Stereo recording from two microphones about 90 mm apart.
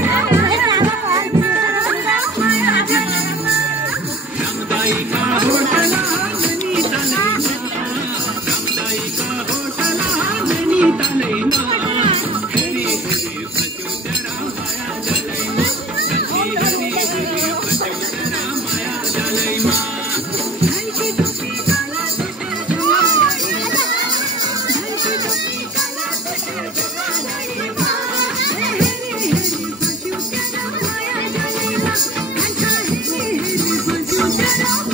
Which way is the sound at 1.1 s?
30° right (ahead or behind).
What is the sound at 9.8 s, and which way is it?
Music, 10° right (ahead or behind).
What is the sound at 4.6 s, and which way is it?
Music, 15° right (ahead or behind).